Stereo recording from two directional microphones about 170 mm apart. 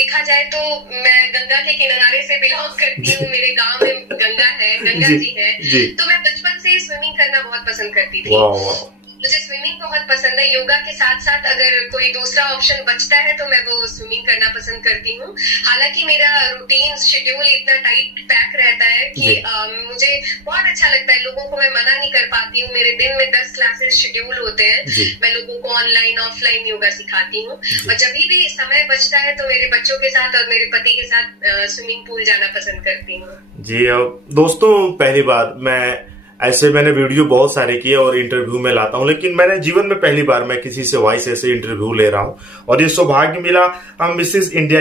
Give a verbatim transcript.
देखा जाए तो मैं गंगा के किनारे से बिलोंग करती हूँ, मेरे गांव में गंगा है, गंगा जी, जी है जी। तो मैं बचपन से स्विमिंग करना बहुत पसंद करती थी। मुझे स्विमिंग बहुत पसंद है। योगा के साथ साथ अगर कोई दूसरा ऑप्शन बचता है तो मैं वो स्विमिंग करना पसंद करती हूँ। हालांकि मेरा रूटीन शेड्यूल इतना टाइट पैक रहता है कि आ, मुझे बहुत अच्छा लगता है। लोगों को मैं मना नहीं कर पाती हूँ। मेरे दिन में दस क्लासेस शेड्यूल होते हैं। मैं लोगों को ऑनलाइन ऑफलाइन योगा सिखाती हूँ और जब भी समय बचता है तो मेरे बच्चों के साथ और मेरे पति के साथ स्विमिंग पूल जाना पसंद करती हूँ। जी दोस्तों, पहली बार मैं ऐसे मैंने वीडियो बहुत सारे किए और इंटरव्यू में लाता हूं, लेकिन मैंने जीवन में पहली बार मैं किसी से वॉइस ऐसे इंटरव्यू ले रहा हूं और ये सौभाग्य मिला हम मिसेस इंडिया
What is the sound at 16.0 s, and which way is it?
A woman's voice, 20° right (ahead or behind).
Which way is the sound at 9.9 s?
15° right (ahead or behind).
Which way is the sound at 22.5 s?
15° right (ahead or behind).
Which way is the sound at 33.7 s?
10° right (ahead or behind).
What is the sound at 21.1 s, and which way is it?
A woman's voice, 15° right (ahead or behind).